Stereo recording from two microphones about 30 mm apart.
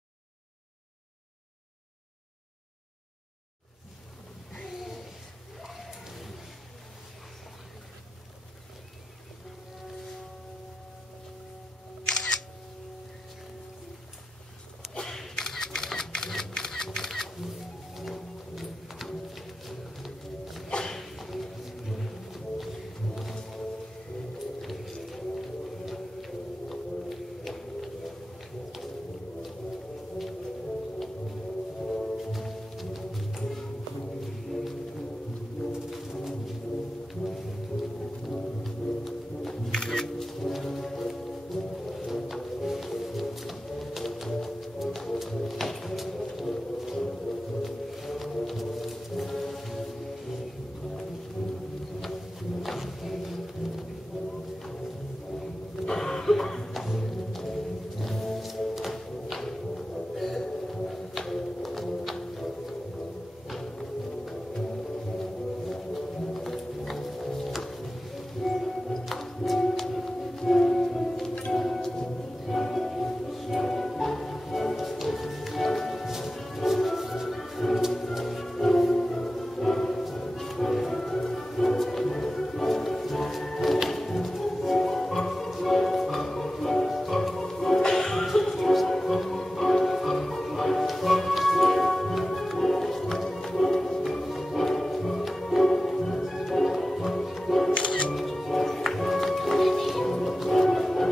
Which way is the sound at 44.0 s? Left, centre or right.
Centre.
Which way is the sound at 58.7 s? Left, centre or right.
Centre.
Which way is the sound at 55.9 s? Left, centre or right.
Centre.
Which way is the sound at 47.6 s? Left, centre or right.
Centre.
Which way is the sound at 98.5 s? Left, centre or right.
Centre.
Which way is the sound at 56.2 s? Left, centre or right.
Centre.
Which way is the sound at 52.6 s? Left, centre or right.
Centre.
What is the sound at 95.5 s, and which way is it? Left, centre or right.
Music, centre.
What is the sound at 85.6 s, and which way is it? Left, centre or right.
Music, centre.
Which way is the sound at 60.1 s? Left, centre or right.
Centre.